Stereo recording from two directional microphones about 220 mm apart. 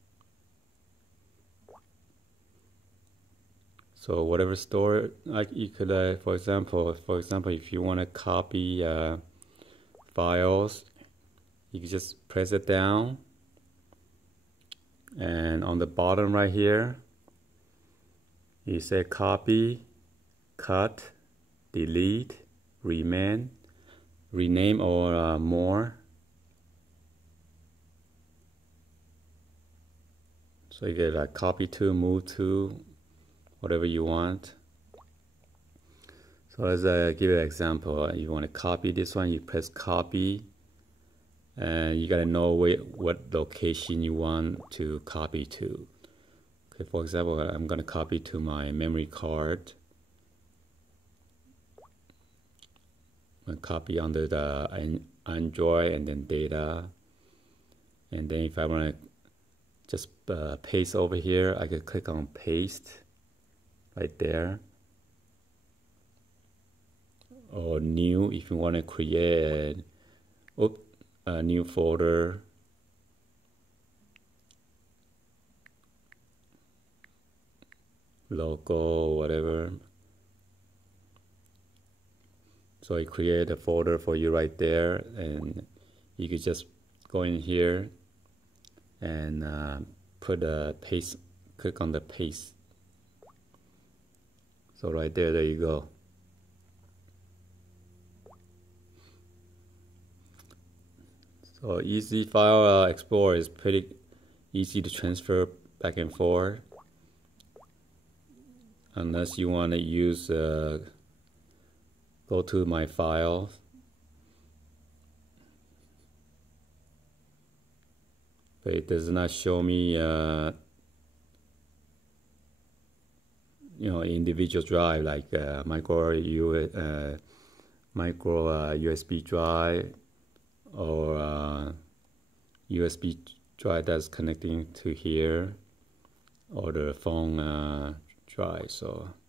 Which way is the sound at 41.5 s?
20° right (ahead or behind).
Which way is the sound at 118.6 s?
25° right (ahead or behind).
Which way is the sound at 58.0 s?
20° right (ahead or behind).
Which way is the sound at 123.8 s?
25° right (ahead or behind).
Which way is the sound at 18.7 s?
10° right (ahead or behind).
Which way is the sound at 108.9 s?
25° right (ahead or behind).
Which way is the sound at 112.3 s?
20° right (ahead or behind).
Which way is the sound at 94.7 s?
15° right (ahead or behind).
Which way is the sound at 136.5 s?
20° right (ahead or behind).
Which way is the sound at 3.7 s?
25° right (ahead or behind).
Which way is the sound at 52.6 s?
20° right (ahead or behind).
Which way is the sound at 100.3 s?
20° right (ahead or behind).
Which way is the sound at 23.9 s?
25° right (ahead or behind).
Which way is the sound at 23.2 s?
10° right (ahead or behind).